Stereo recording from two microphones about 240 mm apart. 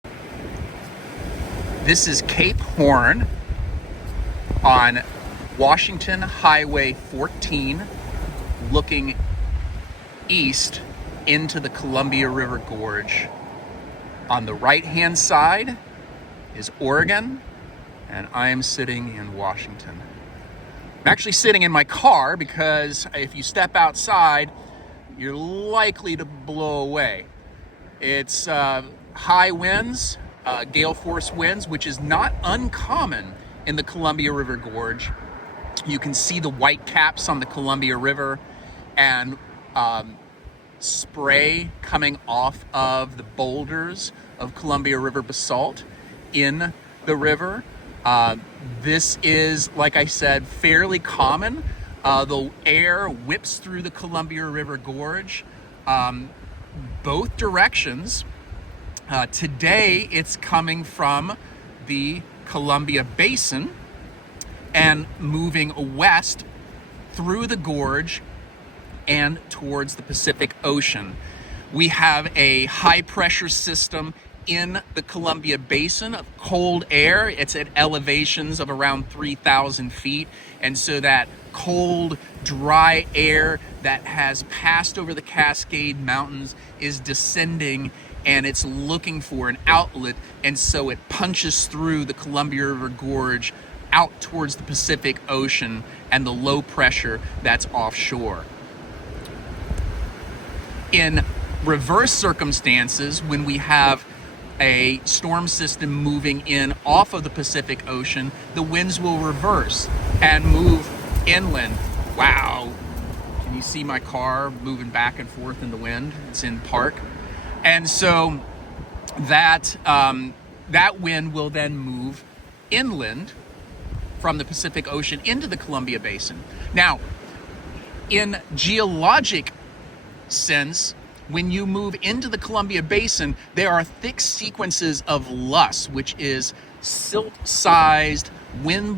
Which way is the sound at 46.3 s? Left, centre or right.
Centre.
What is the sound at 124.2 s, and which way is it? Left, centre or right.
Speech, centre.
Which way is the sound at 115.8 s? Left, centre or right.
Centre.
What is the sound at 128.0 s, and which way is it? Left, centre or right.
Speech, centre.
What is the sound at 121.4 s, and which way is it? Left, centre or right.
A man's voice, centre.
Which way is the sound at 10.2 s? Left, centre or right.
Centre.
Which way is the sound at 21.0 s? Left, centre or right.
Centre.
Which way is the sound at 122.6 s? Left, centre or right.
Centre.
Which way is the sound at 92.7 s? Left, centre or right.
Centre.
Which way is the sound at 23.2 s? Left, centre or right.
Centre.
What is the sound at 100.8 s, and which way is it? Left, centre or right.
Speech, centre.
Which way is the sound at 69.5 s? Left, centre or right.
Centre.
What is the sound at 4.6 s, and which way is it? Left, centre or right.
Speech, centre.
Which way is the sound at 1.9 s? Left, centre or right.
Centre.